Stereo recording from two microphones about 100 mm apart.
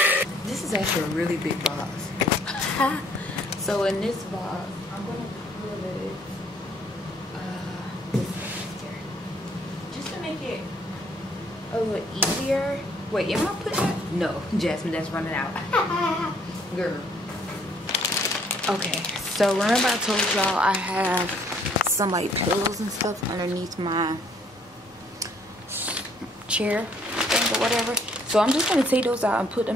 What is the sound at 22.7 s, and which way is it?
Speech, 35° right (ahead or behind).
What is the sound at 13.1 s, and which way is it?
Speech, 5° right (ahead or behind).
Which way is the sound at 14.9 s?
15° left (ahead or behind).